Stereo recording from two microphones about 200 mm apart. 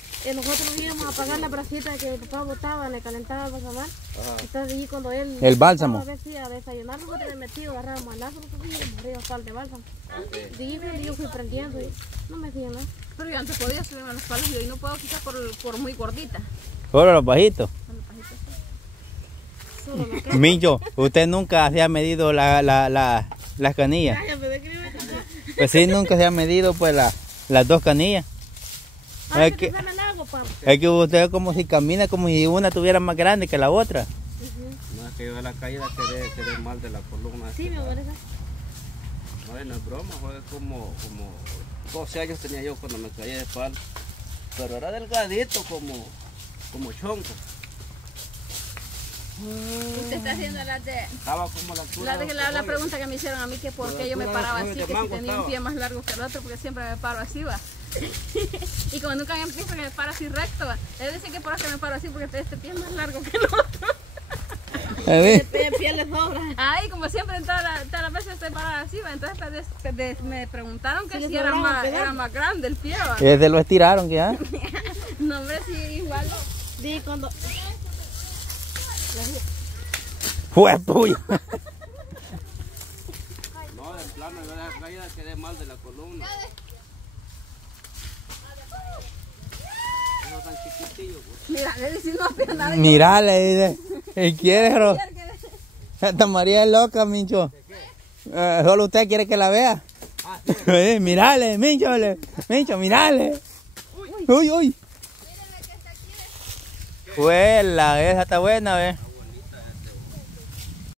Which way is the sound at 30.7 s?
Centre (ahead or behind).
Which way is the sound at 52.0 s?
5° right (ahead or behind).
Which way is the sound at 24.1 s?
65° right (ahead or behind).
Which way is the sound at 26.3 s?
30° right (ahead or behind).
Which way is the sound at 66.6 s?
5° right (ahead or behind).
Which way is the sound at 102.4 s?
10° right (ahead or behind).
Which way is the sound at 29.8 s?
65° right (ahead or behind).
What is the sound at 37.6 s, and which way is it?
Speech, 65° right (ahead or behind).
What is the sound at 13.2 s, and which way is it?
Speech, 15° left (ahead or behind).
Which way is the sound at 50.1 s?
45° right (ahead or behind).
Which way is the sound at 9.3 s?
20° right (ahead or behind).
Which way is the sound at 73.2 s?
15° right (ahead or behind).